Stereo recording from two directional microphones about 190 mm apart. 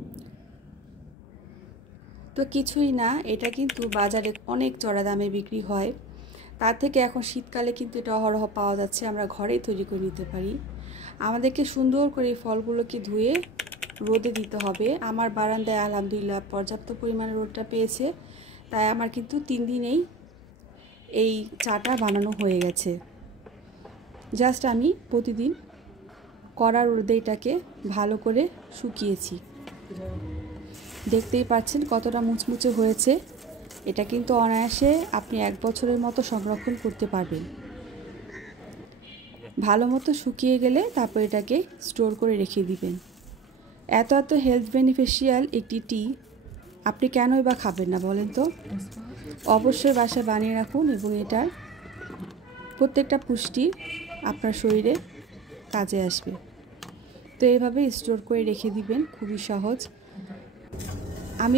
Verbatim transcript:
তো কিছুই না, এটা কিন্তু বাজারে অনেক চড়া দামে বিক্রি হয়, তার থেকে এখন শীতকালে কিন্তু এটা অহরহ পাওয়া যাচ্ছে, আমরা ঘরেই তৈরি করে নিতে পারি। আমাদেরকে সুন্দর করে ফলগুলোকে ধুয়ে রোদে দিতে হবে। আমার বারান্দায় আলহামদুলিল্লাহ পর্যাপ্ত পরিমাণে রোদটা পেয়েছে, তাই আমার কিন্তু তিন দিনেই এই চাটা বানানো হয়ে গেছে। জাস্ট আমি প্রতিদিন কড়া রোদে এটাকে ভালো করে শুকিয়েছি। দেখতেই পাচ্ছেন কতটা মুচমুচে হয়েছে। এটা কিন্তু অনায়াসে আপনি এক বছরের মতো সংরক্ষণ করতে পারবেন। ভালো মতো শুকিয়ে গেলে তারপর এটাকে স্টোর করে রেখে দিবেন। এত এত হেলথ বেনিফিশিয়াল একটি টি আপনি কেনই বা খাবেন না বলেন তো? অবশ্যই বাসায় বানিয়ে রাখুন এবং এটার প্রত্যেকটা পুষ্টি আপনার শরীরে কাজে আসবে। তো এইভাবে স্টোর করে রেখে দিবেন, খুবই সহজ। আমি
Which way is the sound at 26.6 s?
35° right (ahead or behind).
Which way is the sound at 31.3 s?
35° right (ahead or behind).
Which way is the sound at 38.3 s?
Centre (ahead or behind).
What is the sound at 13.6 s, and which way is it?
Typing, 5° left (ahead or behind).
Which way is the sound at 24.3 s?
35° right (ahead or behind).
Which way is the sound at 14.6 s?
35° right (ahead or behind).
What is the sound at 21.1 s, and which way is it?
A woman's voice, 35° right (ahead or behind).